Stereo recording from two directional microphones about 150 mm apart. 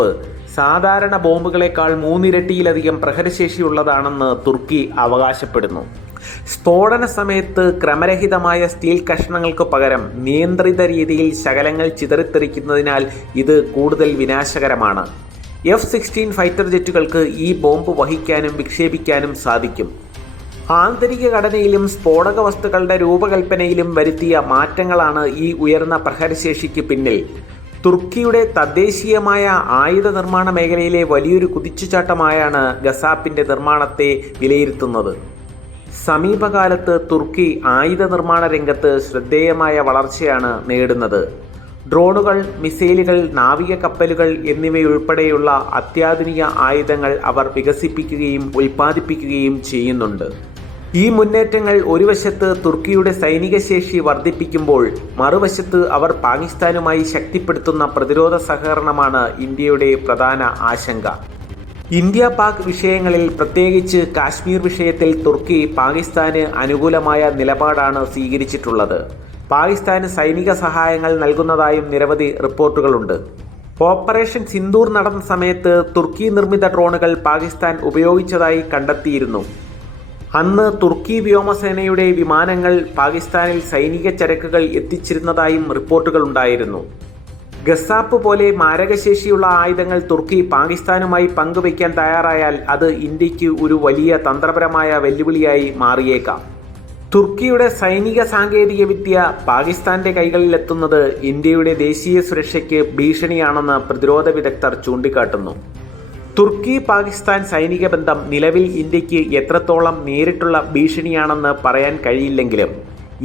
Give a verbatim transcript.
സാധാരണ ബോംബുകളെക്കാൾ മൂന്നിരട്ടിയിലധികം പ്രഹരശേഷിയുള്ളതാണെന്ന് തുർക്കി അവകാശപ്പെടുന്നു. സ്ഫോടന സമയത്ത് ക്രമരഹിതമായ സ്റ്റീൽ കഷ്ണങ്ങൾക്ക് പകരം നിയന്ത്രിത രീതിയിൽ ശകലങ്ങൾ ചിതറിത്തെറിക്കുന്നതിനാൽ ഇത് കൂടുതൽ വിനാശകരമാണ്. എഫ് സിക്സ്റ്റീൻ ഫൈറ്റർ ജെറ്റുകൾക്ക് ഈ ബോംബ് വഹിക്കാനും വിക്ഷേപിക്കാനും സാധിക്കും. ആന്തരിക ഘടനയിലും സ്ഫോടക വസ്തുക്കളുടെ രൂപകൽപ്പനയിലും വരുത്തിയ മാറ്റങ്ങളാണ് ഈ ഉയർന്ന പ്രഹരശേഷിക്ക് പിന്നിൽ. തുർക്കിയുടെ തദ്ദേശീയമായ ആയുധ നിർമ്മാണ മേഖലയിലെ വലിയൊരു കുതിച്ചുചാട്ടമായാണ് ഗസാപ്പിൻ്റെ നിർമ്മാണത്തെ വിലയിരുത്തുന്നത്. സമീപകാലത്ത് തുർക്കി ആയുധ നിർമ്മാണ രംഗത്ത് ശ്രദ്ധേയമായ വളർച്ചയാണ് നേടുന്നത്. ഡ്രോണുകൾ, മിസൈലുകൾ, നാവിക കപ്പലുകൾ എന്നിവയുൾപ്പെടെയുള്ള അത്യാധുനിക ആയുധങ്ങൾ അവർ വികസിപ്പിക്കുകയും ഉൽപ്പാദിപ്പിക്കുകയും ചെയ്യുന്നുണ്ട്. ഈ മുന്നേറ്റങ്ങൾ ഒരു വശത്ത് തുർക്കിയുടെ സൈനിക ശേഷി വർദ്ധിപ്പിക്കുമ്പോൾ മറുവശത്ത് അവർ പാകിസ്ഥാനുമായി ശക്തിപ്പെടുത്തുന്ന പ്രതിരോധ സഹകരണമാണ് ഇന്ത്യയുടെ പ്രധാന ആശങ്ക. ഇന്ത്യ പാക് വിഷയങ്ങളിൽ, പ്രത്യേകിച്ച് കാശ്മീർ വിഷയത്തിൽ തുർക്കി പാകിസ്ഥാന് അനുകൂലമായ നിലപാടാണ് സ്വീകരിച്ചിട്ടുള്ളത്. പാകിസ്ഥാന് സൈനിക സഹായങ്ങൾ നൽകുന്നതായും നിരവധി റിപ്പോർട്ടുകളുണ്ട്. ഓപ്പറേഷൻ സിന്ദൂർ നടന്ന സമയത്ത് തുർക്കി നിർമ്മിത ഡ്രോണുകൾ പാകിസ്ഥാൻ ഉപയോഗിച്ചതായി കണ്ടെത്തിയിരുന്നു. അന്ന് തുർക്കി വ്യോമസേനയുടെ വിമാനങ്ങൾ പാകിസ്ഥാനിൽ സൈനിക ചരക്കുകൾ എത്തിച്ചിരുന്നതായും റിപ്പോർട്ടുകളുണ്ടായിരുന്നു. ഗസാപ്പ് പോലെ മാരകശേഷിയുള്ള ആയുധങ്ങൾ തുർക്കി പാകിസ്ഥാനുമായി പങ്കുവയ്ക്കാൻ തയ്യാറായാൽ അത് ഇന്ത്യക്ക് ഒരു വലിയ തന്ത്രപരമായ വെല്ലുവിളിയായി മാറിയേക്കാം. തുർക്കിയുടെ സൈനിക സാങ്കേതിക വിദ്യ പാകിസ്ഥാന്റെ കൈകളിലെത്തുന്നത് ഇന്ത്യയുടെ ദേശീയ സുരക്ഷയ്ക്ക് ഭീഷണിയാണെന്ന് പ്രതിരോധ വിദഗ്ധർ ചൂണ്ടിക്കാട്ടുന്നു. തുർക്കി പാകിസ്ഥാൻ സൈനിക ബന്ധം നിലവിൽ ഇന്ത്യക്ക് എത്രത്തോളം നേരിട്ടുള്ള ഭീഷണിയാണെന്ന് പറയാൻ കഴിയില്ലെങ്കിലും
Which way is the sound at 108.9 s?
15° left (ahead or behind).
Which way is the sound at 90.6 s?
20° left (ahead or behind).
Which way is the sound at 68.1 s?
20° left (ahead or behind).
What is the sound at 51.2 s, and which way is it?
A man's voice, 20° left (ahead or behind).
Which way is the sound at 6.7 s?
20° left (ahead or behind).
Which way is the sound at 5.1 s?
40° left (ahead or behind).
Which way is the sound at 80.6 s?
20° left (ahead or behind).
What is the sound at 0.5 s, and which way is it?
Speech, 25° left (ahead or behind).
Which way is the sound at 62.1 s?
20° left (ahead or behind).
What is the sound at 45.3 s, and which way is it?
A man's voice, 15° left (ahead or behind).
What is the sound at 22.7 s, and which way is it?
A man's voice, 20° left (ahead or behind).